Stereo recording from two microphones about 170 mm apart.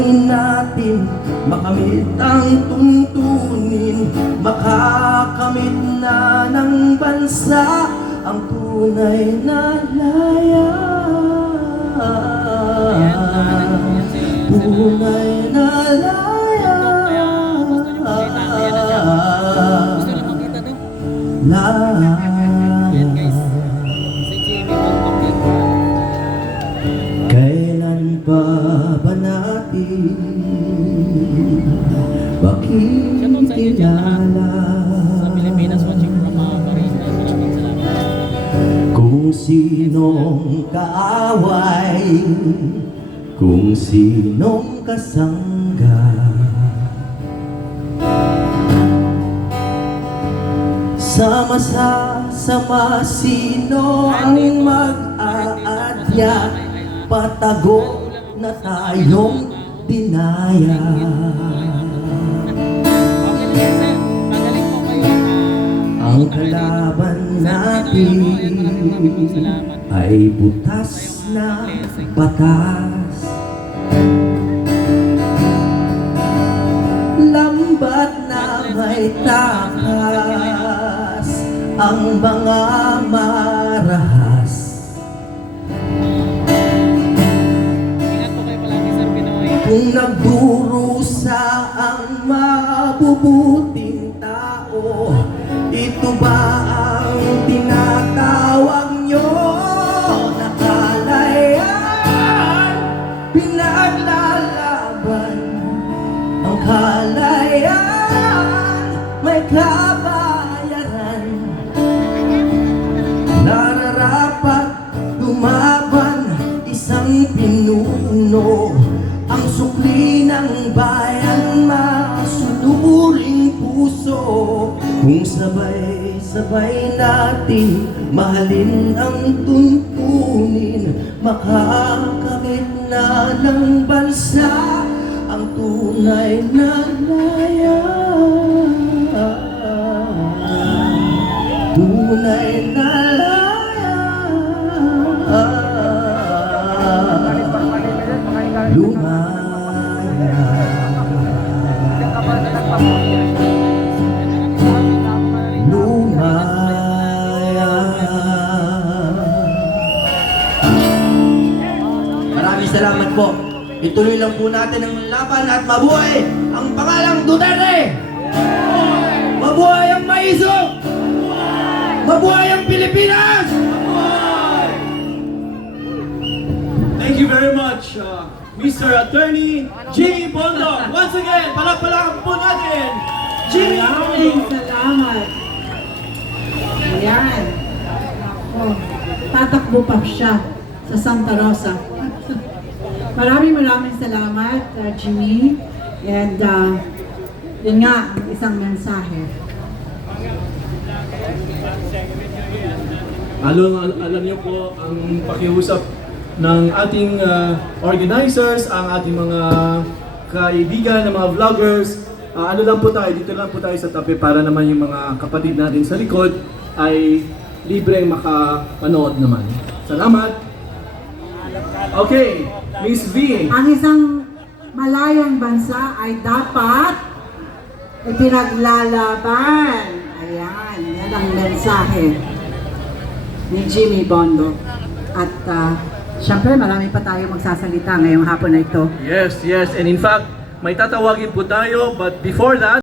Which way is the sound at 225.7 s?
15° right (ahead or behind).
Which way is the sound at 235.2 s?
25° left (ahead or behind).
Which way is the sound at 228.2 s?
15° right (ahead or behind).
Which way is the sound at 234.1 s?
Centre (ahead or behind).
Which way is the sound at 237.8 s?
5° left (ahead or behind).